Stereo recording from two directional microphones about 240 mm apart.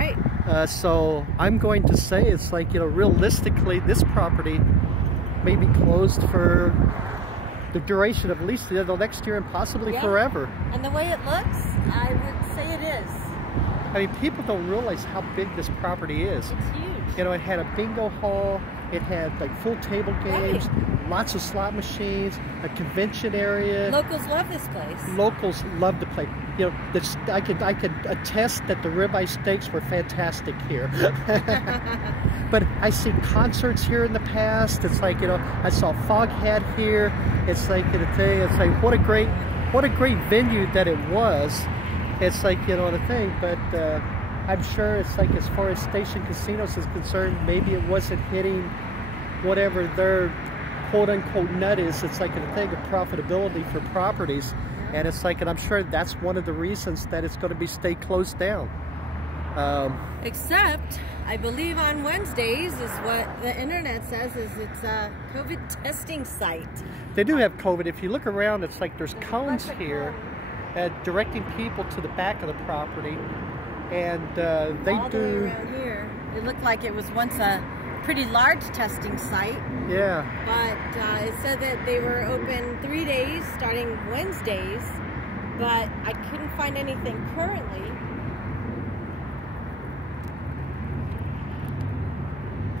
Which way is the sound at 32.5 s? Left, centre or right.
Centre.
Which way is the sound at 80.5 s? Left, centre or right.
Right.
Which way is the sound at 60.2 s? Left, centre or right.
Right.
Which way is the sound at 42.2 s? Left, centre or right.
Centre.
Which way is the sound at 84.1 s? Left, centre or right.
Right.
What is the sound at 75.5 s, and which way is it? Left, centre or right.
Speech, right.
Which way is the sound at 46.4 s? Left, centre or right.
Right.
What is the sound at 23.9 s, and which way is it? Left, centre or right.
Speech, right.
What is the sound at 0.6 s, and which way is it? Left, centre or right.
Speech, centre.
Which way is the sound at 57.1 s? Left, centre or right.
Centre.